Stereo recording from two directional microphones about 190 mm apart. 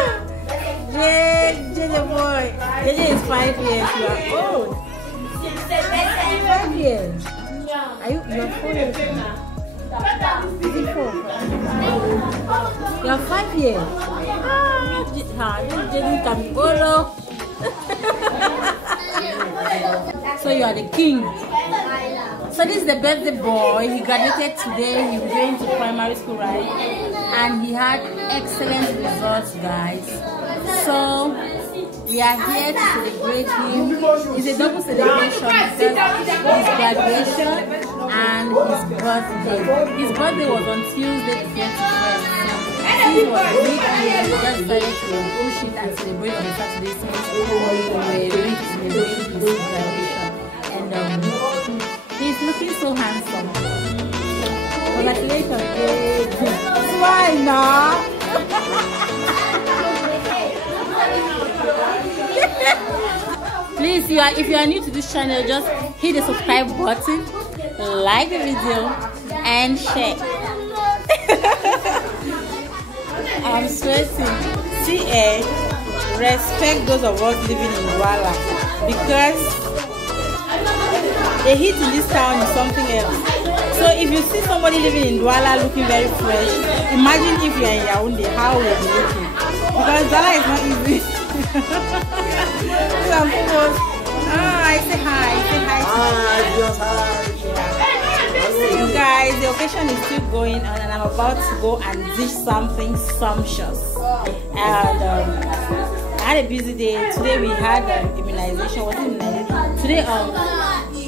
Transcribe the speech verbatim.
J J boy. J J is five years. You are old. Five years. Are you? You are four years. Is it four? You are five years. Ah, J J can go. So you are the king. So this is the birthday boy. He graduated today. He was going to primary school, right? And he had excellent results, guys. So we are here to celebrate him. It's a double celebration because his graduation and his birthday. His birthday was on Tuesday the twenty-first. He was a weekend. We just decided to push it and celebrate on Saturday since we were going to celebrate his graduation. And um, he's looking so handsome. Congratulations, baby. Why not? Please, you are, if you are new to this channel, just hit the subscribe button, like the video, and share. I'm sweating. See, eh? Respect those of us living in Douala because the heat in this town is something else. So if you see somebody living in Douala looking very fresh, imagine if you are in Yaoundé, how will you be looking? Because Douala is not easy. Some people, oh, I say hi, say hi. Hi, hi. You guys, the occasion is still going on, and I'm about to go and dish something sumptuous. And um, I had a busy day. Today we had um, immunization. What is immunization? Today um.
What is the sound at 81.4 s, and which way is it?
Speech, 5° left (ahead or behind).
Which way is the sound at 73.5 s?
15° left (ahead or behind).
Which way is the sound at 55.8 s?
Centre (ahead or behind).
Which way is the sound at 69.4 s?
Centre (ahead or behind).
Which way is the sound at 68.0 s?
Centre (ahead or behind).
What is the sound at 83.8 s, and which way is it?
Music, 5° left (ahead or behind).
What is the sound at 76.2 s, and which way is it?
Speech, 5° left (ahead or behind).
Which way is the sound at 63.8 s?
5° right (ahead or behind).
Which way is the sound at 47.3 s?
Centre (ahead or behind).